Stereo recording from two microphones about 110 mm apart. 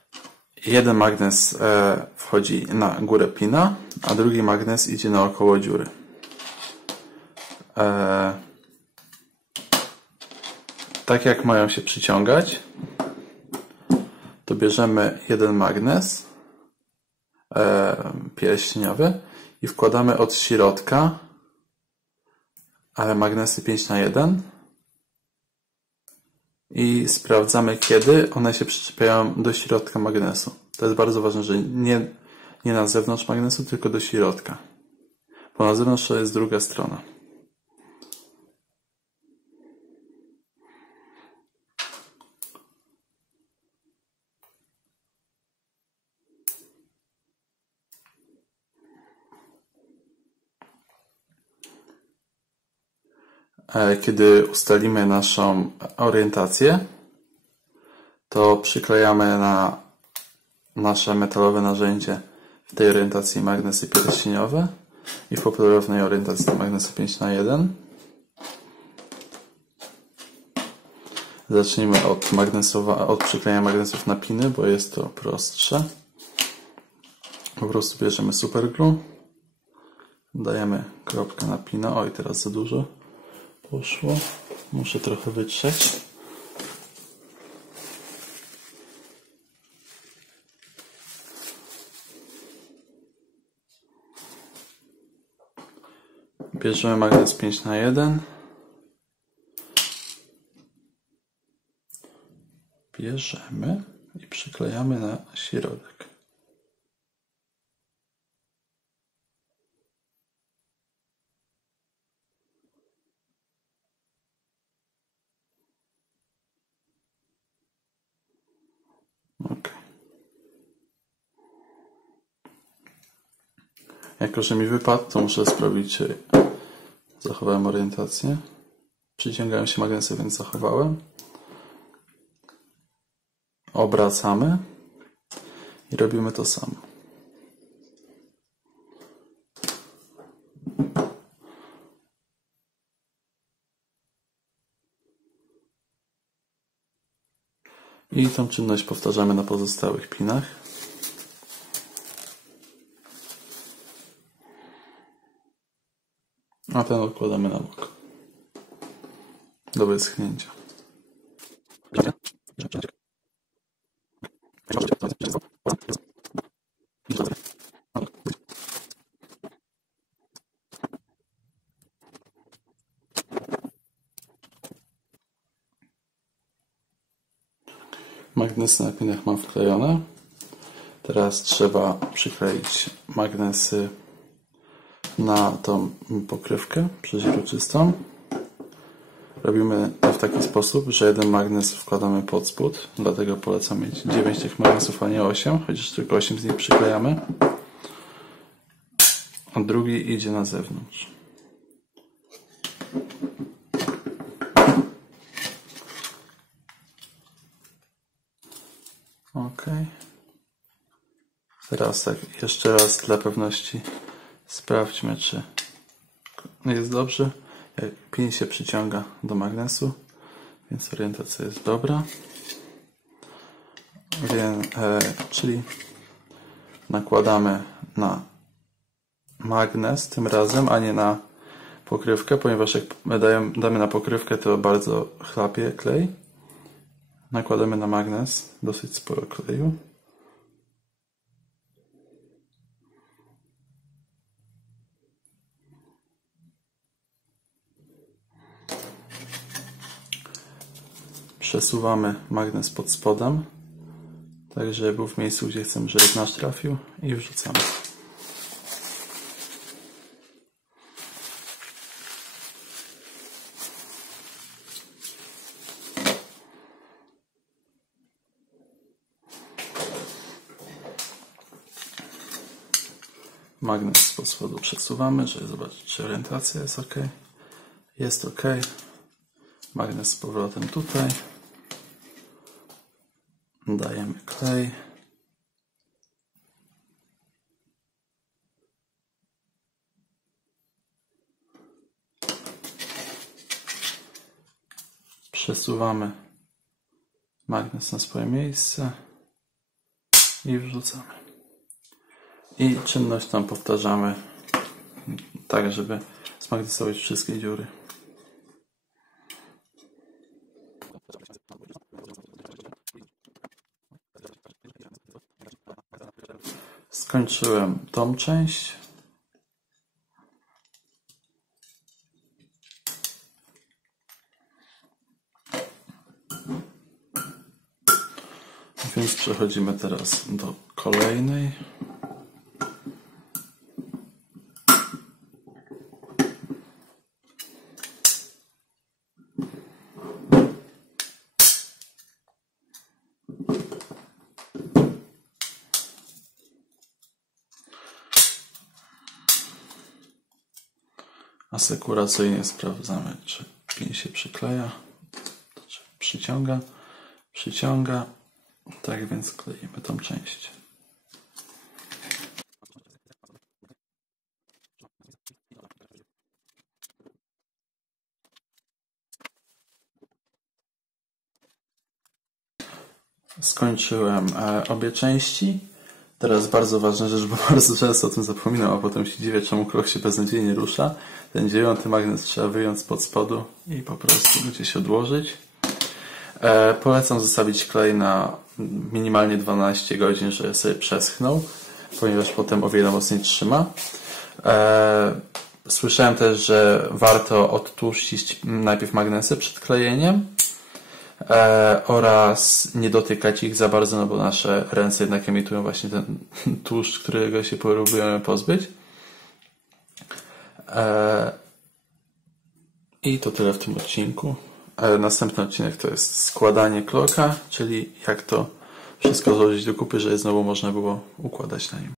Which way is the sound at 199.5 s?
10° right (ahead or behind).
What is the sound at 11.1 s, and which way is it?
Speech, 10° right (ahead or behind).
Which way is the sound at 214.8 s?
15° right (ahead or behind).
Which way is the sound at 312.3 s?
5° right (ahead or behind).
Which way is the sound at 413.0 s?
65° right (ahead or behind).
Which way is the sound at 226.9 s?
35° right (ahead or behind).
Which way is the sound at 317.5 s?
20° right (ahead or behind).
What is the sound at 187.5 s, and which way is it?
Speech, 20° right (ahead or behind).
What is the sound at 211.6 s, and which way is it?
Speech, 25° right (ahead or behind).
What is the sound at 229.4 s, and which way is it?
Speech, 25° right (ahead or behind).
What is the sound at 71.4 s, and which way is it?
Speech, 35° right (ahead or behind).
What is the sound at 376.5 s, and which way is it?
Speech, 30° right (ahead or behind).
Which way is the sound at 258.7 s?
25° right (ahead or behind).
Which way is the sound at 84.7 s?
80° right.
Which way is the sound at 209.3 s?
30° right (ahead or behind).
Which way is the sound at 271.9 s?
5° right (ahead or behind).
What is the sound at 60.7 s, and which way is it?
Speech, 30° right (ahead or behind).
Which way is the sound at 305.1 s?
15° right (ahead or behind).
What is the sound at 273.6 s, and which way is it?
Speech, 20° right (ahead or behind).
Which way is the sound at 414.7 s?
35° right (ahead or behind).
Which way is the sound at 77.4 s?
35° right (ahead or behind).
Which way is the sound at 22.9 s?
25° right (ahead or behind).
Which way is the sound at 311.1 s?
25° right (ahead or behind).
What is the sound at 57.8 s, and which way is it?
Speech, 30° right (ahead or behind).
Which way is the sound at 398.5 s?
20° right (ahead or behind).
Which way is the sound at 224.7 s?
25° right (ahead or behind).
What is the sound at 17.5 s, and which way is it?
Speech, 25° right (ahead or behind).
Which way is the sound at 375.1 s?
30° right (ahead or behind).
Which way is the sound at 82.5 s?
45° right (ahead or behind).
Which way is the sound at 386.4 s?
10° right (ahead or behind).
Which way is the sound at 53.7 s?
35° right (ahead or behind).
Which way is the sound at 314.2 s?
15° right (ahead or behind).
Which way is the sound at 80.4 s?
30° right (ahead or behind).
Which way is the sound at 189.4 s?
25° right (ahead or behind).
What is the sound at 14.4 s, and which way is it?
Speech, 20° right (ahead or behind).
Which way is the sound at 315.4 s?
30° right (ahead or behind).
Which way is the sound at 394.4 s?
20° right (ahead or behind).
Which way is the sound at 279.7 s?
20° right (ahead or behind).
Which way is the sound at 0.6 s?
20° right (ahead or behind).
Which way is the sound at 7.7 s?
20° right (ahead or behind).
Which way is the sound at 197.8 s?
10° right (ahead or behind).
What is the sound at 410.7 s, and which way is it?
Speech, 20° right (ahead or behind).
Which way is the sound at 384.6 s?
5° right (ahead or behind).